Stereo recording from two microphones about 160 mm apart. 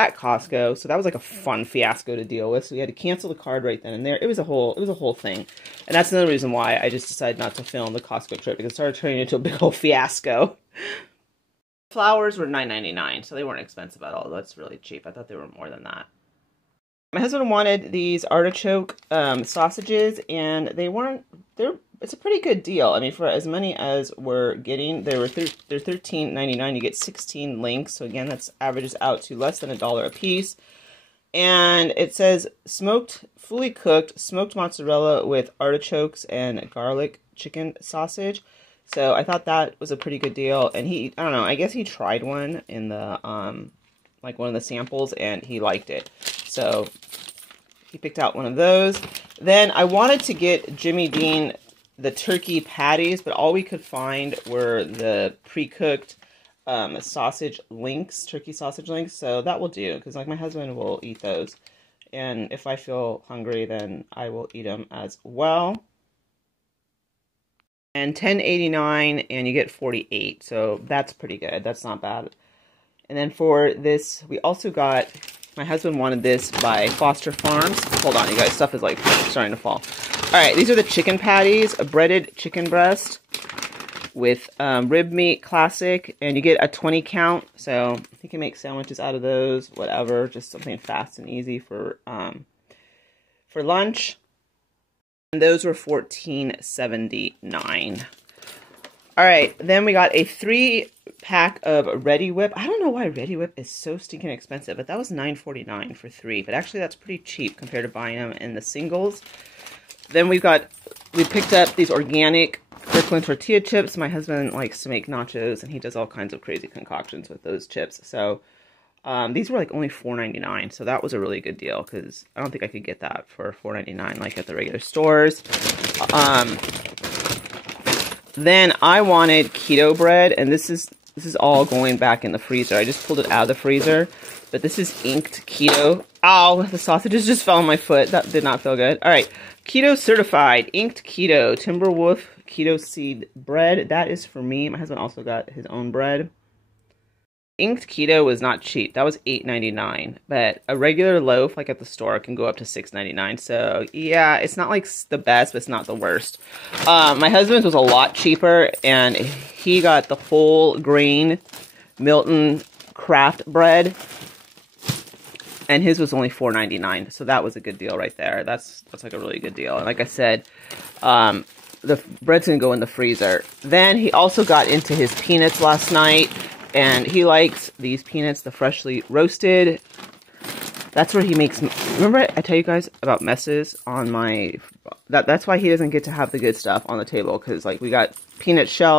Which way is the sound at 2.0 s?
25° left (ahead or behind).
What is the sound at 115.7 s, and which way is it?
Speech, centre (ahead or behind).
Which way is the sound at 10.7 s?
Centre (ahead or behind).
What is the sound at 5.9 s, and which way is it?
Speech, 10° left (ahead or behind).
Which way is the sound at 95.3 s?
15° right (ahead or behind).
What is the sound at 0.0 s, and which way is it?
Speech, 10° left (ahead or behind).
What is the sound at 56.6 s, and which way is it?
Speech, 15° left (ahead or behind).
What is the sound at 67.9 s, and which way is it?
Speech, centre (ahead or behind).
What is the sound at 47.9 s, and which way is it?
Speech, 5° left (ahead or behind).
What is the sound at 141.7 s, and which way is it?
Speech, 5° left (ahead or behind).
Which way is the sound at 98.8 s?
15° left (ahead or behind).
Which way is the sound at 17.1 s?
5° left (ahead or behind).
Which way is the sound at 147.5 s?
5° left (ahead or behind).